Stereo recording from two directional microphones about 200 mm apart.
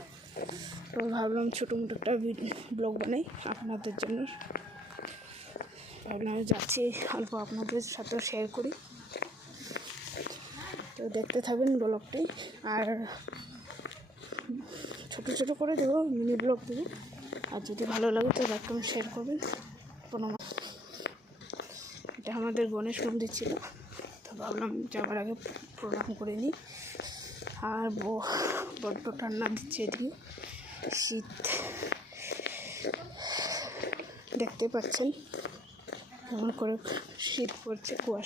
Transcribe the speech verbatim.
তো ভাবলাম ছোটো মোটো একটা ব্লগ বানাই আপনাদের জন্য। ভাবলাম যাচ্ছি অল্প আপনাদের সাথেও শেয়ার করি, তো দেখতে থাকবেন ব্লগটি। আর ছোটো ছোটো করে দেবো, মিনি ব্লগ দেবো। আর যদি ভালো লাগে তো লাইক কমেন্ট শেয়ার করবেন। কোনো এটা আমাদের গণেশ মন্দির ছিল, তো ভাবলাম যাওয়ার আগে প্রণাম করে নিই। আর বড্ড ঠান্ডা দিচ্ছে, এদিকে শীত দেখতে পাচ্ছেন কেমন করে শীত পড়ছে, কুয়াশা।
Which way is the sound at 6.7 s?
10° right (ahead or behind).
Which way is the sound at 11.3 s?
20° right (ahead or behind).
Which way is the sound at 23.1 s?
20° right (ahead or behind).